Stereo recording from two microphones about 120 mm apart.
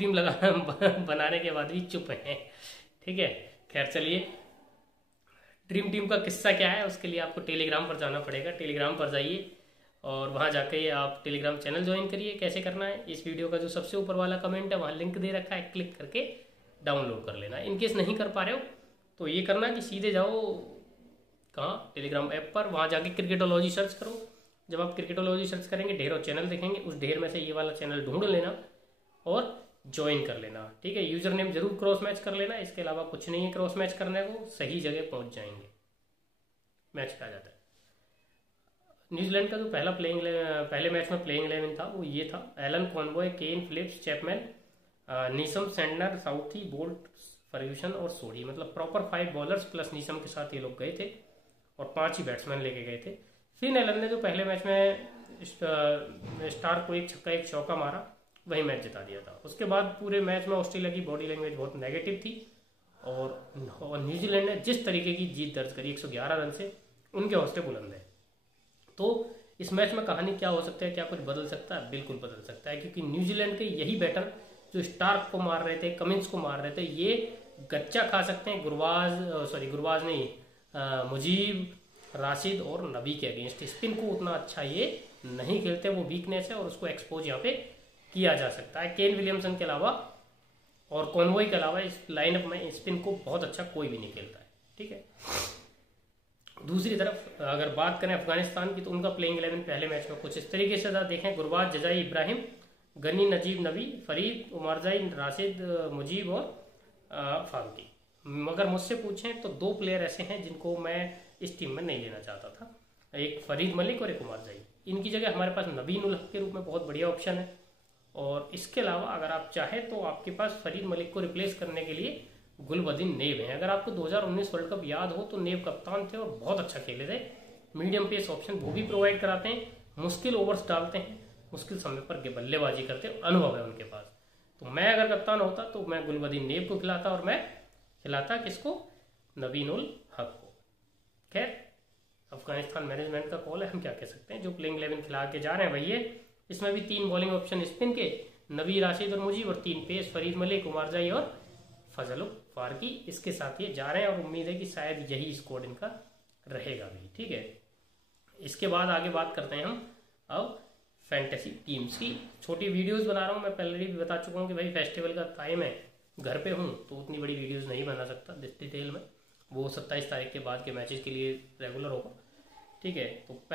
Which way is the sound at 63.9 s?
15° right (ahead or behind).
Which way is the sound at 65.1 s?
15° right (ahead or behind).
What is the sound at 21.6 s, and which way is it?
Speech, centre (ahead or behind).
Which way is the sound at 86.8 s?
15° right (ahead or behind).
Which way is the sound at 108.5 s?
10° right (ahead or behind).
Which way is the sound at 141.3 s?
15° right (ahead or behind).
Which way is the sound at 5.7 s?
5° left (ahead or behind).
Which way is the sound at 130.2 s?
15° right (ahead or behind).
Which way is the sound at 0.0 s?
Centre (ahead or behind).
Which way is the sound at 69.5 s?
15° right (ahead or behind).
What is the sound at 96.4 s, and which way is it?
Speech, 15° right (ahead or behind).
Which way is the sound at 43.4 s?
15° right (ahead or behind).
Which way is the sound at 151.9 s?
15° right (ahead or behind).